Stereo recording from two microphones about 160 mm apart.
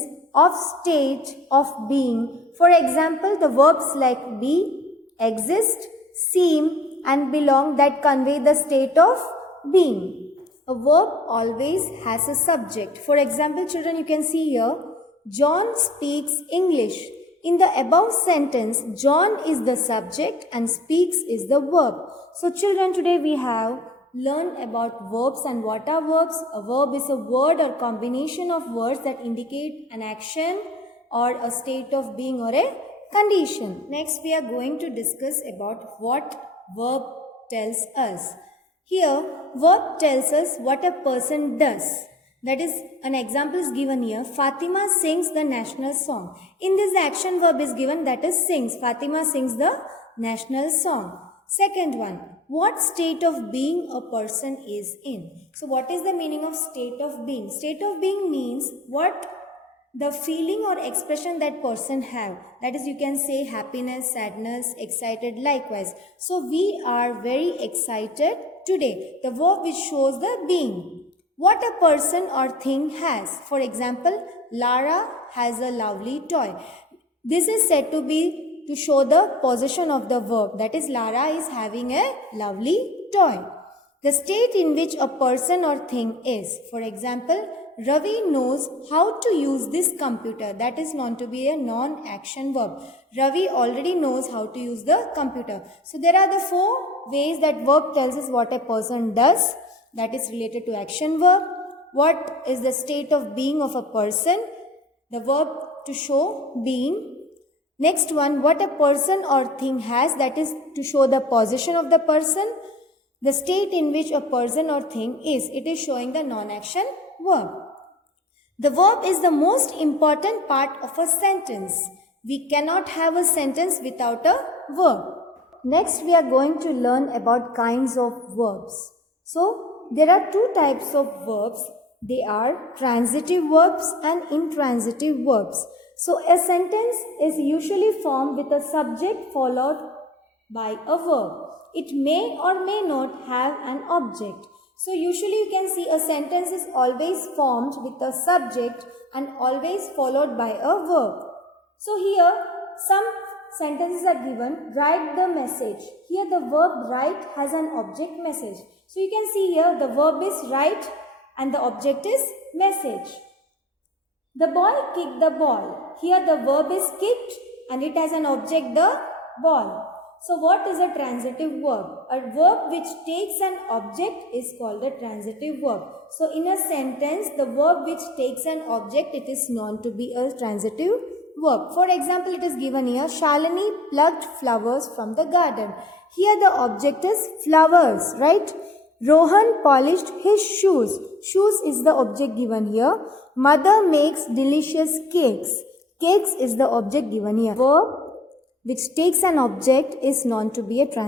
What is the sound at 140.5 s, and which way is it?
A woman's voice, 30° left (ahead or behind).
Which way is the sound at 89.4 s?
35° left (ahead or behind).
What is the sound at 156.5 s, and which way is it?
A woman's voice, 25° left (ahead or behind).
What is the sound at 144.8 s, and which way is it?
A woman's voice, 35° left (ahead or behind).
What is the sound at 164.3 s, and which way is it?
A woman's voice, 25° left (ahead or behind).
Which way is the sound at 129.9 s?
20° left (ahead or behind).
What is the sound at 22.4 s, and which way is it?
A woman's voice, 15° left (ahead or behind).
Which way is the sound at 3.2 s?
20° left (ahead or behind).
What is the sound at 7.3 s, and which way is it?
A woman's voice, 20° left (ahead or behind).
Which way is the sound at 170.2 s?
30° left (ahead or behind).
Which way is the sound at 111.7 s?
35° left (ahead or behind).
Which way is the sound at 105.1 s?
40° left (ahead or behind).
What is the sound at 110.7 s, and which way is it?
A woman's voice, 15° left (ahead or behind).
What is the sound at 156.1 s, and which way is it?
Music, 30° left (ahead or behind).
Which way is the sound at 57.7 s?
45° left (ahead or behind).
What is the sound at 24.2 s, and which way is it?
A woman's voice, 40° left (ahead or behind).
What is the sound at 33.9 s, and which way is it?
A woman's voice, 50° left (ahead or behind).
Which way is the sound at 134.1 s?
25° left (ahead or behind).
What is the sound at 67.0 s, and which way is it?
A woman's voice, 40° left (ahead or behind).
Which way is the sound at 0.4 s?
Centre (ahead or behind).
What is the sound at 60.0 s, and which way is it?
A woman's voice, 45° left (ahead or behind).